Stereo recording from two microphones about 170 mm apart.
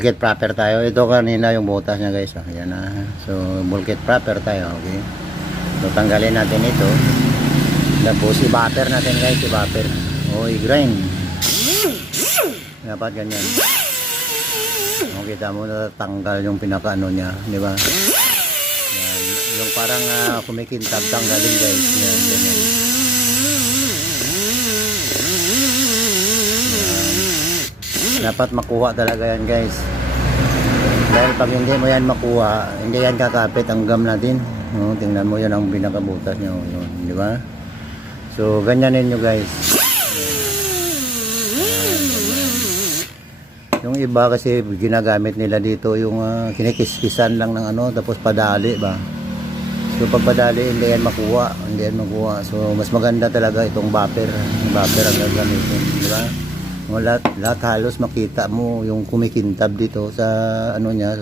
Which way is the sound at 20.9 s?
10° right (ahead or behind).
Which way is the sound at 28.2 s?
10° right (ahead or behind).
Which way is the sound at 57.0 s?
15° right (ahead or behind).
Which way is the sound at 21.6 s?
25° right (ahead or behind).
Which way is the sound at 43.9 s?
15° right (ahead or behind).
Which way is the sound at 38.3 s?
15° right (ahead or behind).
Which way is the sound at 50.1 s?
20° right (ahead or behind).